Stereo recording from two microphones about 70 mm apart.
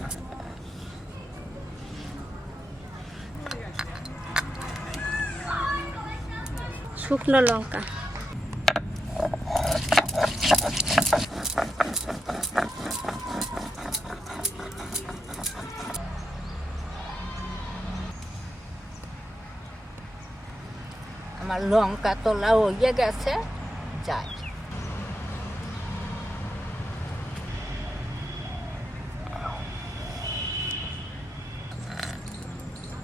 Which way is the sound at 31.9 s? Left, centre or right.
Centre.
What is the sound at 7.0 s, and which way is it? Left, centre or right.
Speech, right.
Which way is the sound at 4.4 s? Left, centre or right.
Centre.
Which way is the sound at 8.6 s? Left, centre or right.
Centre.